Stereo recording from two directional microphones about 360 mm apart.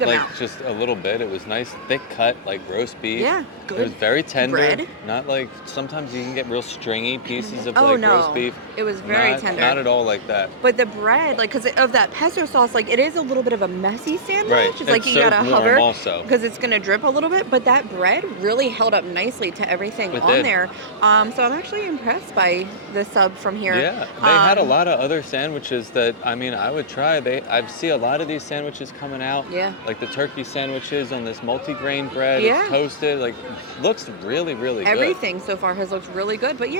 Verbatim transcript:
Like amount. Just a little bit. It was nice, thick cut, like roast beef. Yeah, good. It was very tender. Bread. Not like, sometimes you can get real stringy pieces of oh, like no. roast beef. It was very not, tender. Not at all like that. But the bread, like, because of that pesto sauce, like, it is a little bit of a messy sandwich. Right. It's, it's like you gotta hover because it's gonna drip a little bit. But that bread really held up nicely to everything it on did. there. Um, so I'm actually impressed by the sub from here. Yeah, they um, had a lot of other sandwiches that, I mean, I would try. They, I see a lot of these sandwiches coming out. Yeah. Like the turkey sandwiches on this multi-grain bread. Yeah. It's toasted. Like, looks really, really good. Everything so far has looked really good. But yeah.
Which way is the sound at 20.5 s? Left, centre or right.
Right.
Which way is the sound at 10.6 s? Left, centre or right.
Right.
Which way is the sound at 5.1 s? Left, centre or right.
Left.